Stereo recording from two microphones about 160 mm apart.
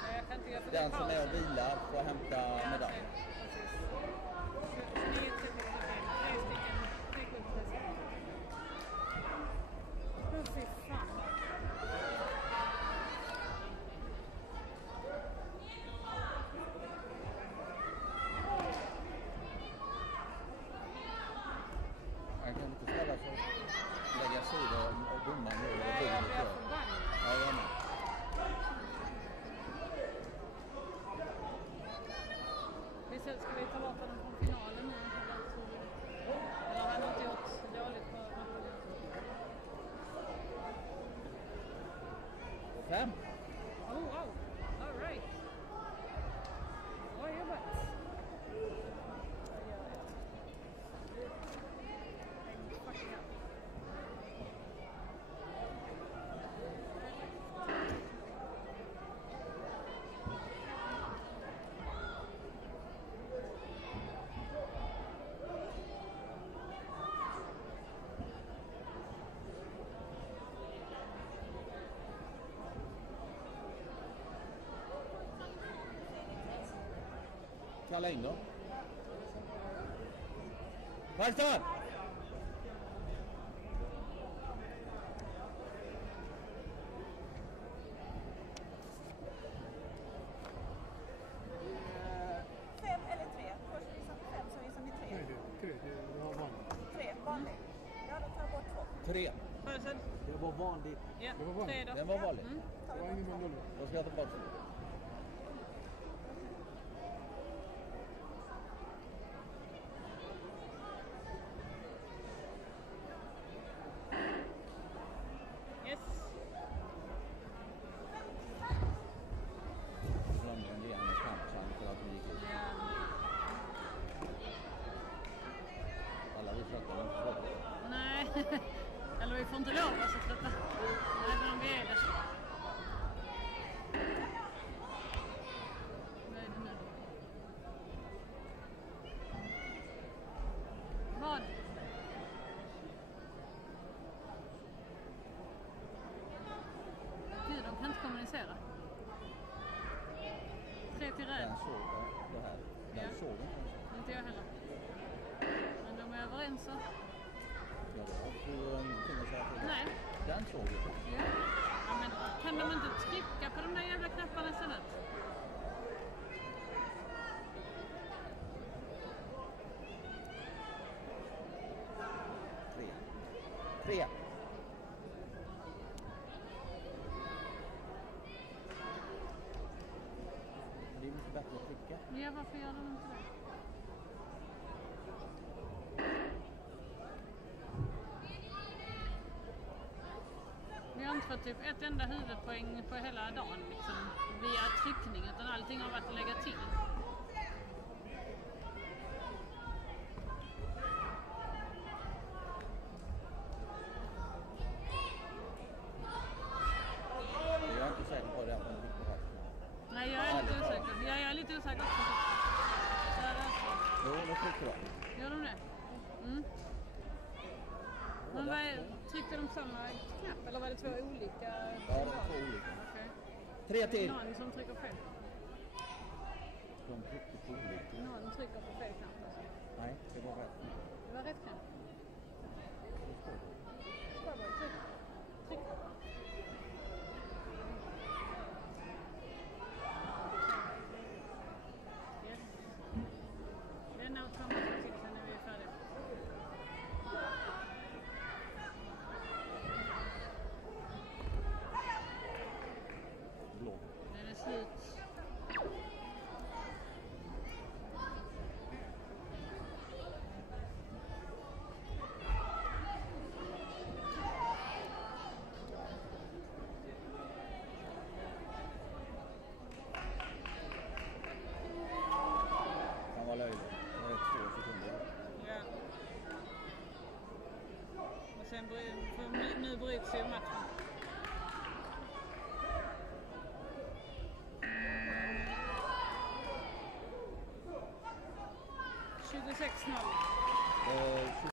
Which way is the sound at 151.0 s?
Centre (ahead or behind).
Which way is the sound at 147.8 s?
5° right (ahead or behind).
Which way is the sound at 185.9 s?
90° left.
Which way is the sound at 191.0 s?
Centre (ahead or behind).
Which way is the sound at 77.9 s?
50° left (ahead or behind).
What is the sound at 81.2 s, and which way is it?
A man's voice, 50° left (ahead or behind).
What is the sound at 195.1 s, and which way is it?
Speech, centre (ahead or behind).